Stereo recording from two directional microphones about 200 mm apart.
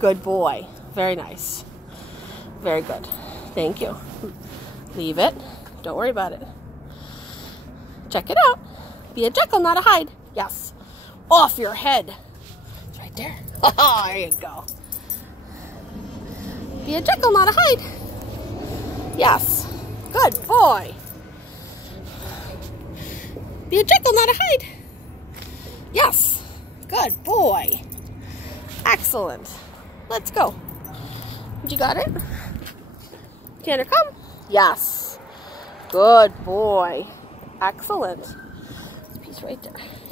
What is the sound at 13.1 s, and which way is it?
A woman's voice, 20° left (ahead or behind).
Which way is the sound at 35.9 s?
20° left (ahead or behind).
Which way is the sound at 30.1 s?
20° left (ahead or behind).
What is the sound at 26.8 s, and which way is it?
Speech, 35° left (ahead or behind).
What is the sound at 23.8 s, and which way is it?
Speech, 35° left (ahead or behind).